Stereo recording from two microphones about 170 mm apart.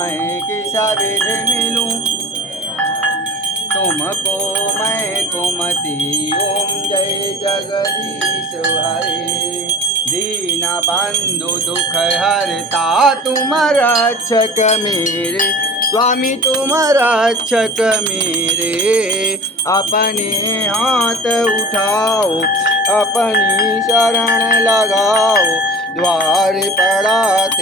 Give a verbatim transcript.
किसा विध मिलूं तुमको मैं कुमति। ओम जय जगदीश हरे। दीन बंधु दुख हरता तुम रक्षक मेरे, स्वामी तुम रक्षक मेरे। अपने हाथ उठाओ अपनी शरण लगाओ, द्वार पड़ा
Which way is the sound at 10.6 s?
Centre (ahead or behind).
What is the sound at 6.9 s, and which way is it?
Music, 30° left (ahead or behind).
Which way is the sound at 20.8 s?
Centre (ahead or behind).